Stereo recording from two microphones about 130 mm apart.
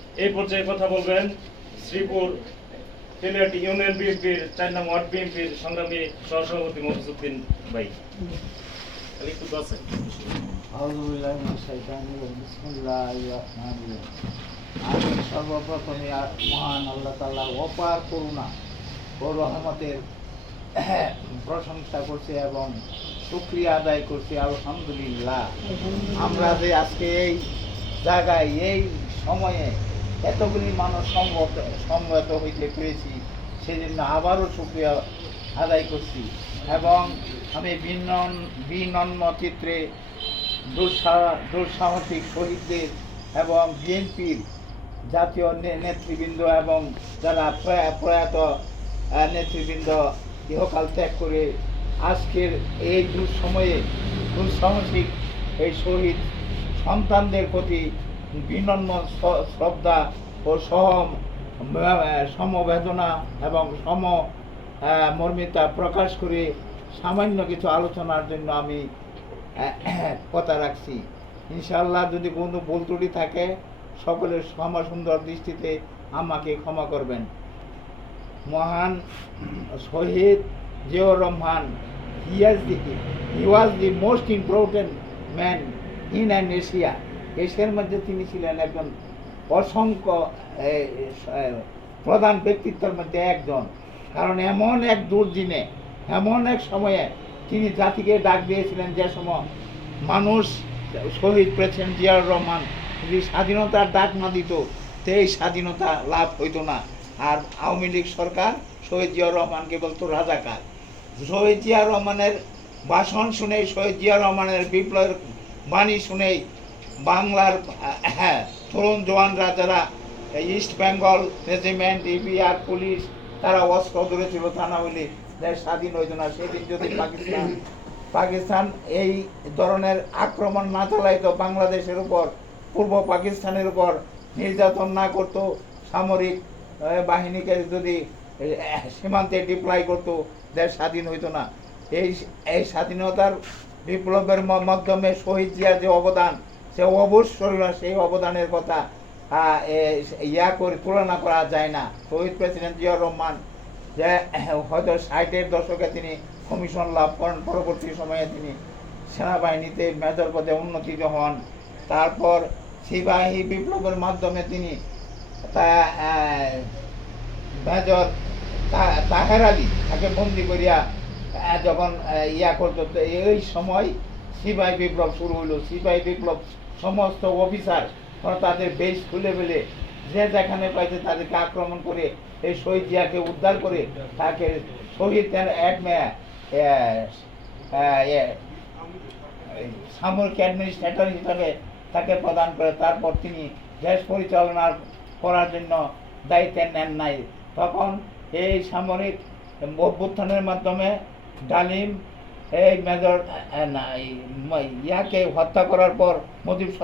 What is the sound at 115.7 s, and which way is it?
A man's voice, 25° left (ahead or behind).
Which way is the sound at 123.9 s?
5° left (ahead or behind).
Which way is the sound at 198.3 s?
35° left (ahead or behind).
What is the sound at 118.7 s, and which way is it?
A man's voice, 25° left (ahead or behind).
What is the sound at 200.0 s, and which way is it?
Speech, 35° left (ahead or behind).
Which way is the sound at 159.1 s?
15° left (ahead or behind).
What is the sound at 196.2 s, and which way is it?
Speech, 35° left (ahead or behind).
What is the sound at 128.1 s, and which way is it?
Speech, 15° left (ahead or behind).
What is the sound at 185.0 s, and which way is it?
A man's voice, 10° left (ahead or behind).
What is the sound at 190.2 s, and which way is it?
Speech, 35° left (ahead or behind).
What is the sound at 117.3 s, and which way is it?
A man's voice, 20° right (ahead or behind).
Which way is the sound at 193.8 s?
35° left (ahead or behind).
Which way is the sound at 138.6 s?
10° left (ahead or behind).